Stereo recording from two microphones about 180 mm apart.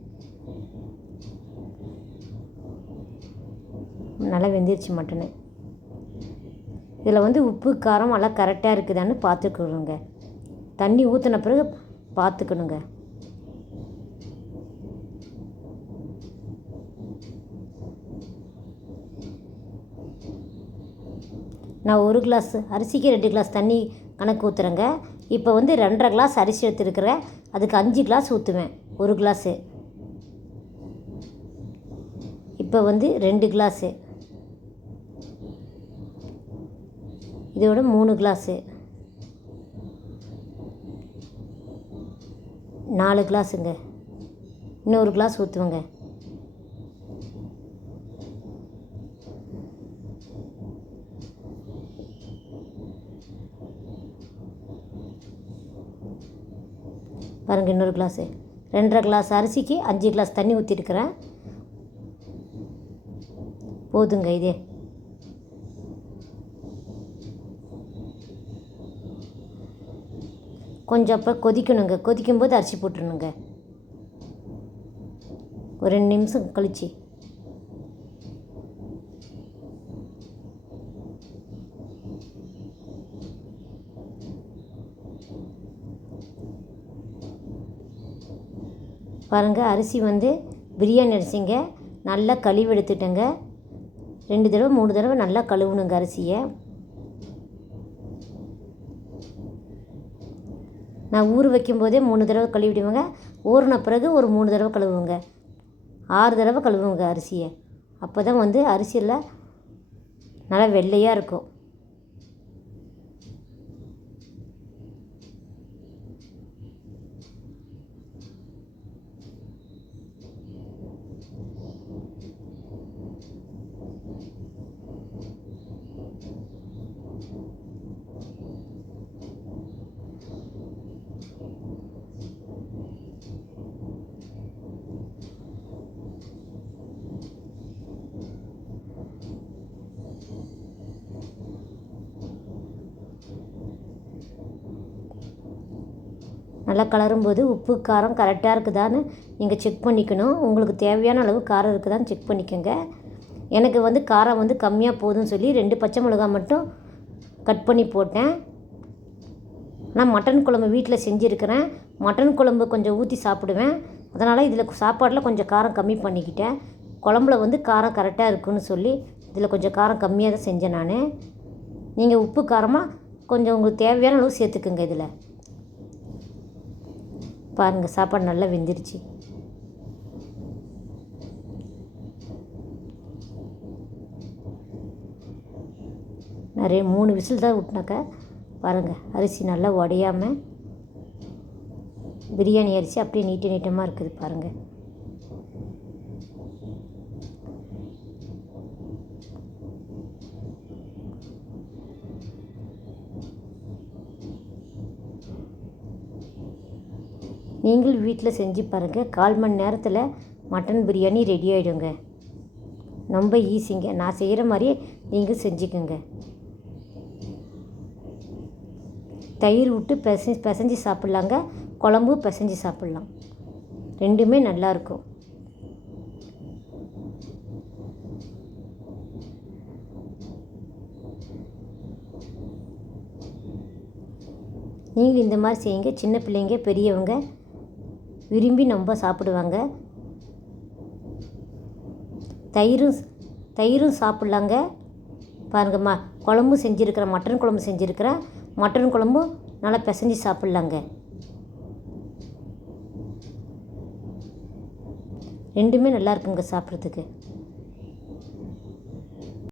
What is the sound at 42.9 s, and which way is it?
A woman's voice, 15° left (ahead or behind).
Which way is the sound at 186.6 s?
15° left (ahead or behind).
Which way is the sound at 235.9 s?
15° left (ahead or behind).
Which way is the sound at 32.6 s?
15° left (ahead or behind).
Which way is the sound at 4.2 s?
15° left (ahead or behind).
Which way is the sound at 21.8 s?
15° left (ahead or behind).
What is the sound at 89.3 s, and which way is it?
A woman's voice, 15° left (ahead or behind).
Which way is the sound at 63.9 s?
15° left (ahead or behind).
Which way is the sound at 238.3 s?
15° left (ahead or behind).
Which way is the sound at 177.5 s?
15° left (ahead or behind).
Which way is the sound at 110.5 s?
15° left (ahead or behind).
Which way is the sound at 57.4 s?
15° left (ahead or behind).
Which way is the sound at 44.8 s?
15° left (ahead or behind).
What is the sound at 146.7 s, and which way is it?
A woman's voice, 15° left (ahead or behind).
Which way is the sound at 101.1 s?
15° left (ahead or behind).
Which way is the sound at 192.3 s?
15° left (ahead or behind).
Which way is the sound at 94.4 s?
15° left (ahead or behind).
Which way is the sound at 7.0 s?
15° left (ahead or behind).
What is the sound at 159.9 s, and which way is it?
A woman's voice, 15° left (ahead or behind).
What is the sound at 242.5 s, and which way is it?
A woman's voice, 15° left (ahead or behind).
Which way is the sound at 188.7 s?
15° left (ahead or behind).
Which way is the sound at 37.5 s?
15° left (ahead or behind).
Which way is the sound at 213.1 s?
15° left (ahead or behind).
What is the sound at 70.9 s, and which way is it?
A woman's voice, 15° left (ahead or behind).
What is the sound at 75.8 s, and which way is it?
A woman's voice, 15° left (ahead or behind).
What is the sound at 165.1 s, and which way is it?
A woman's voice, 15° left (ahead or behind).